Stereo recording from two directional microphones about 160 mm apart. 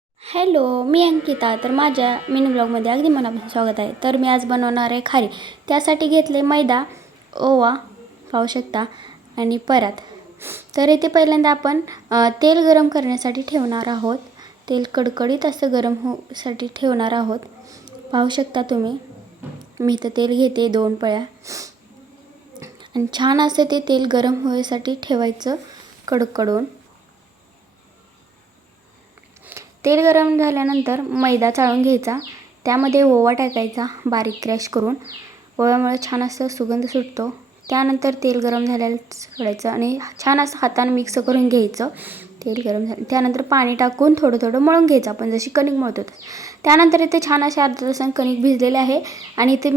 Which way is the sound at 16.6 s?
30° right (ahead or behind).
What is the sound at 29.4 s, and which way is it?
Speech, 15° right (ahead or behind).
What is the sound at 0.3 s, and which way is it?
A woman's voice, 40° right (ahead or behind).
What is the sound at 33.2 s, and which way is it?
A woman's voice, 20° right (ahead or behind).